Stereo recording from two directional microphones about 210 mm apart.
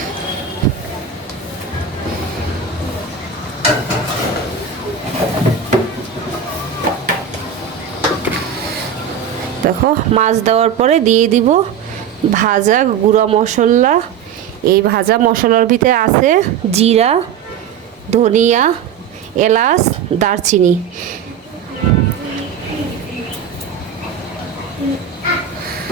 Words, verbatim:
দেখো মাছ দেওয়ার পরে দিয়ে দিব ভাজা গুঁড়া মশলা। এই ভাজা মশলার ভিতরে আছে জিরা, ধনিয়া, এলাচ, দারচিনি।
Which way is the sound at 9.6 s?
45° right (ahead or behind).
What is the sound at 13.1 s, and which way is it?
Speech, 30° right (ahead or behind).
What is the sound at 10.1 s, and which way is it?
Speech, 35° right (ahead or behind).